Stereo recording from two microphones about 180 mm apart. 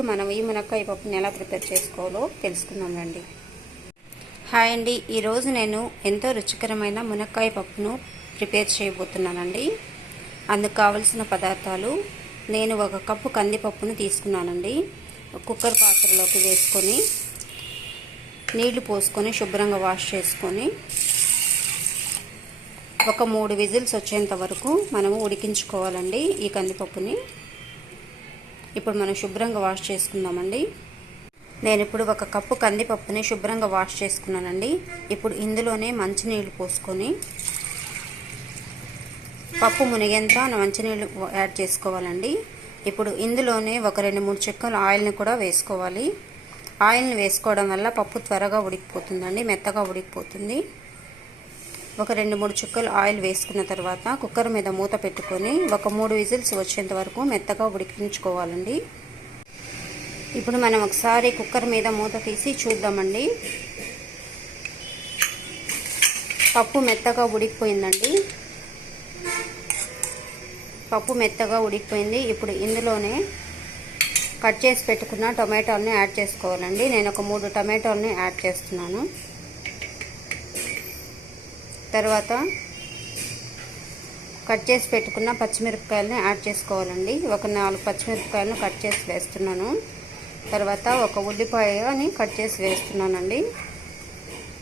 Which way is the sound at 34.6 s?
30° right (ahead or behind).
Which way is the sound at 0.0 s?
Centre (ahead or behind).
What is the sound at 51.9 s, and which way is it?
Speech, 5° right (ahead or behind).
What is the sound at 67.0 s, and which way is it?
Speech, 10° left (ahead or behind).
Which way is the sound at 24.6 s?
15° right (ahead or behind).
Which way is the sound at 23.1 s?
5° right (ahead or behind).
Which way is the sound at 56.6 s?
Centre (ahead or behind).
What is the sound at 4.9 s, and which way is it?
A woman's voice, 25° right (ahead or behind).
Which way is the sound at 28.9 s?
Centre (ahead or behind).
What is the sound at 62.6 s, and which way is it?
Speech, 5° right (ahead or behind).